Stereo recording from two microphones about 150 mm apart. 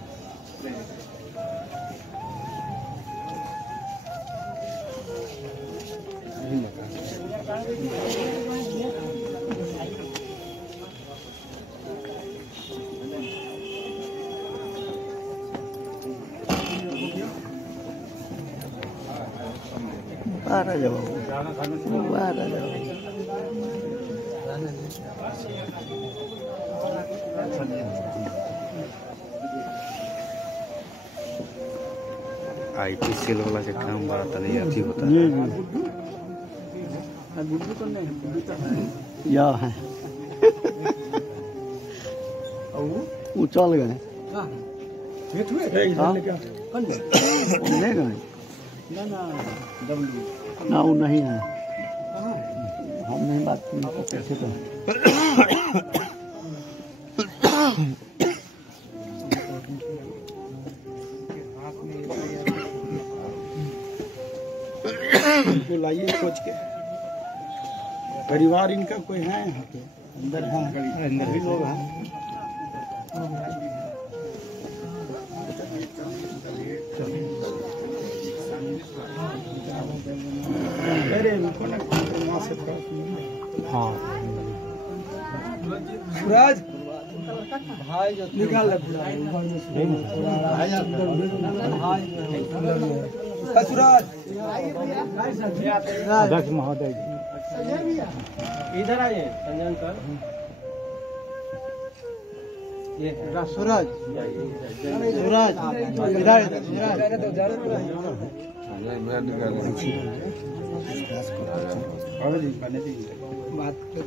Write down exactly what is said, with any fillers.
बारह जवाब बारह जवाब आई पी सी एल वाला के काम बड़ा तनी अथी होता है या है वो चल गए ना ना डब्ल्यू ना वो नहीं है हम नहीं बात की तो कैसे तो लाइए सोच के परिवार इनका कोई है यहाँ पे अंदर है अंदर भी लोग हैं अरे उनको ना से हाँ सूरज भाई जो निकाल ले पूरा भाई सूरज अध्यक्ष महोदय इधर आइए संजय अंकल ये सूरज सूरज इधर सूरज बात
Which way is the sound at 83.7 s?
25° right (ahead or behind).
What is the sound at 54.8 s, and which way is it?
Cough, 55° left (ahead or behind).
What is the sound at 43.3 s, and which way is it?
Speech, 25° left (ahead or behind).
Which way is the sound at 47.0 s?
60° left (ahead or behind).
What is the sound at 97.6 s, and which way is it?
A man's voice, centre (ahead or behind).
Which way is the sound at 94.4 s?
Centre (ahead or behind).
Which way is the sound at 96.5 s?
25° right (ahead or behind).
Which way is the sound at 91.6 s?
Centre (ahead or behind).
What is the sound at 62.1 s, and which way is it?
Music, centre (ahead or behind).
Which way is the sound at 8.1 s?
Centre (ahead or behind).